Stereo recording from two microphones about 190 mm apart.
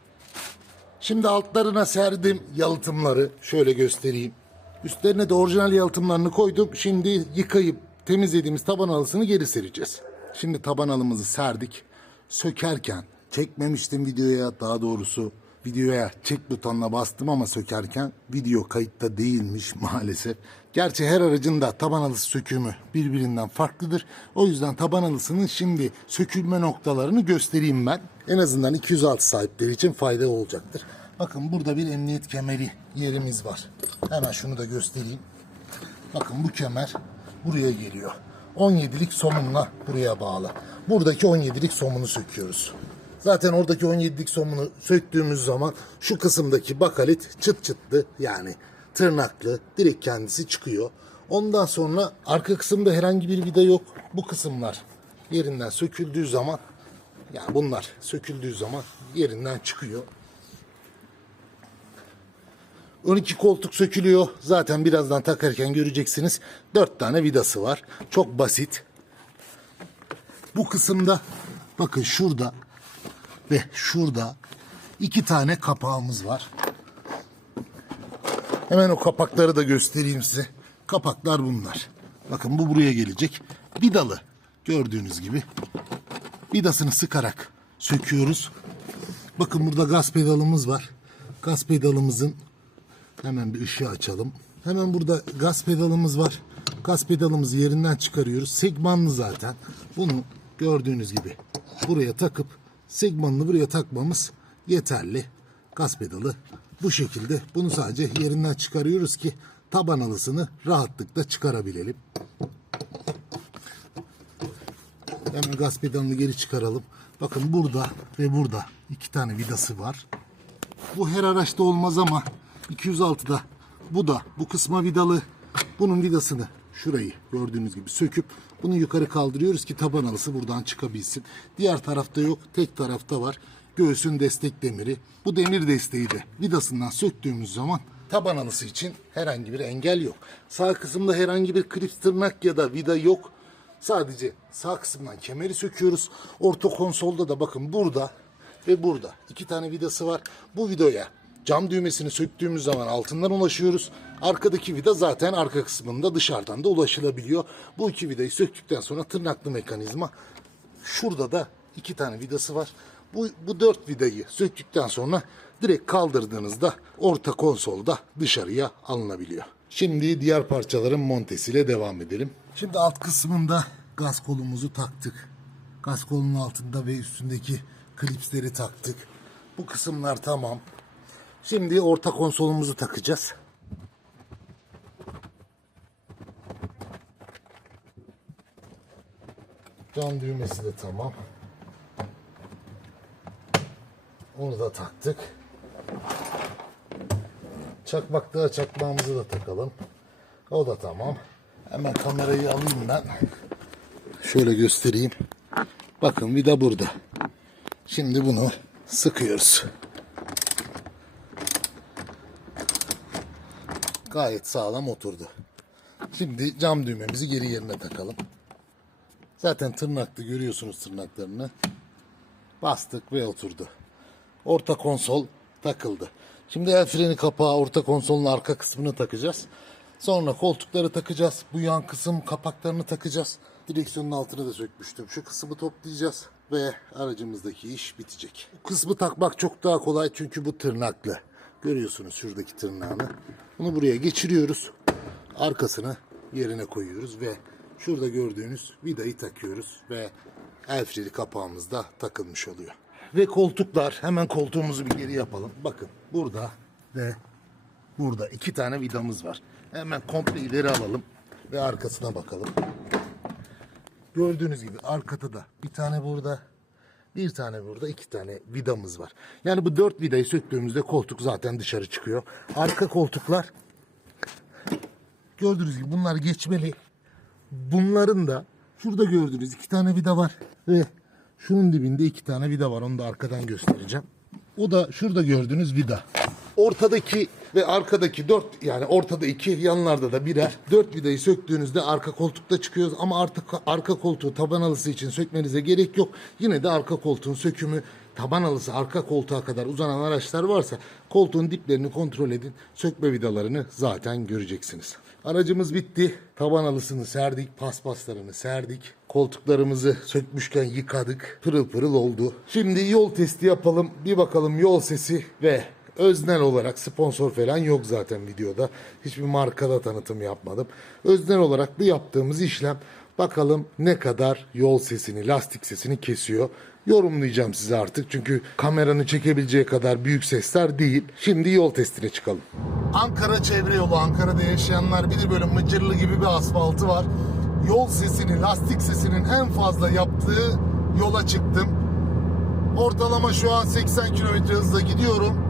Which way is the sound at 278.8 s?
10° right (ahead or behind).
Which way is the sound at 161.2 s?
10° left (ahead or behind).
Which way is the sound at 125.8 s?
15° right (ahead or behind).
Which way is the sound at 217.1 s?
25° left (ahead or behind).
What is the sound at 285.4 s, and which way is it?
Speech, centre (ahead or behind).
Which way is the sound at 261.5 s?
10° left (ahead or behind).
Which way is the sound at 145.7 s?
20° left (ahead or behind).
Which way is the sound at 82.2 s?
10° right (ahead or behind).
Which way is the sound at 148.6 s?
Centre (ahead or behind).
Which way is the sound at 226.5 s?
15° left (ahead or behind).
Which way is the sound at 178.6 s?
15° left (ahead or behind).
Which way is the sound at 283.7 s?
10° left (ahead or behind).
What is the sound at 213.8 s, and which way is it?
Speech, 20° left (ahead or behind).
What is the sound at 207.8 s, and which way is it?
Speech, 20° left (ahead or behind).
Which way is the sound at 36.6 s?
5° left (ahead or behind).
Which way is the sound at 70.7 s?
10° left (ahead or behind).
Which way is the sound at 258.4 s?
5° right (ahead or behind).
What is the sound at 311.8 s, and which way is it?
Speech, 15° left (ahead or behind).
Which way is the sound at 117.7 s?
5° left (ahead or behind).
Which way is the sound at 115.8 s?
10° left (ahead or behind).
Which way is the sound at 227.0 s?
25° left (ahead or behind).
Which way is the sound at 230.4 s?
5° left (ahead or behind).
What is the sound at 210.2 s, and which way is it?
Mechanisms, 10° left (ahead or behind).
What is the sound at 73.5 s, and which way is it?
Speech, centre (ahead or behind).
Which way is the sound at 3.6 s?
Centre (ahead or behind).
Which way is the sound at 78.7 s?
10° left (ahead or behind).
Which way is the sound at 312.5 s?
5° left (ahead or behind).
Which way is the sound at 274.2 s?
10° left (ahead or behind).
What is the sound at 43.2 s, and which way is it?
Speech, 15° left (ahead or behind).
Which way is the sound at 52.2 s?
Centre (ahead or behind).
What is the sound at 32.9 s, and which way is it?
Speech, 20° left (ahead or behind).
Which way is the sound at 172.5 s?
10° left (ahead or behind).